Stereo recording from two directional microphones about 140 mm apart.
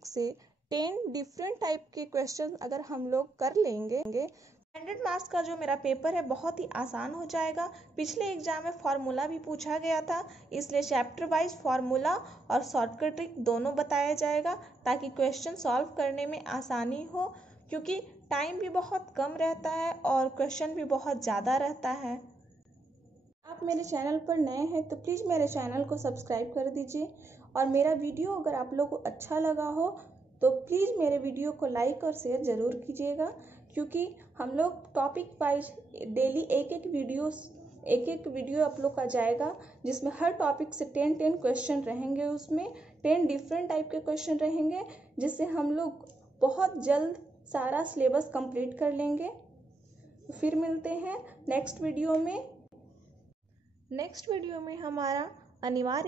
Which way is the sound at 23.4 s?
25° right (ahead or behind).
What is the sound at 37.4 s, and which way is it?
A woman's voice, 10° right (ahead or behind).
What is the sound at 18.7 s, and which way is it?
A woman's voice, 5° left (ahead or behind).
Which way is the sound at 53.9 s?
25° right (ahead or behind).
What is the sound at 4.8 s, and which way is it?
A woman's voice, centre (ahead or behind).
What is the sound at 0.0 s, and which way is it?
Speech, 25° right (ahead or behind).